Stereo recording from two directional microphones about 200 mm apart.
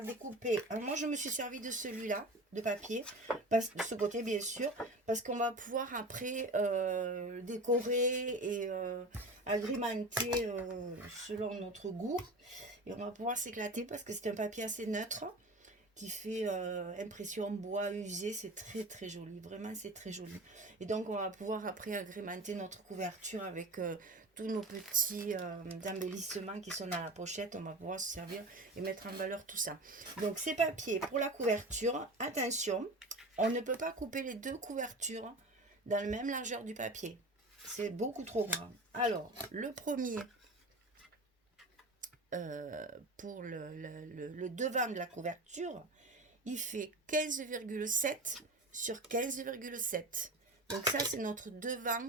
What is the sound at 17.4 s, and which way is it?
Speech, 35° right (ahead or behind).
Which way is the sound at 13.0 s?
40° right (ahead or behind).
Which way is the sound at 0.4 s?
40° right (ahead or behind).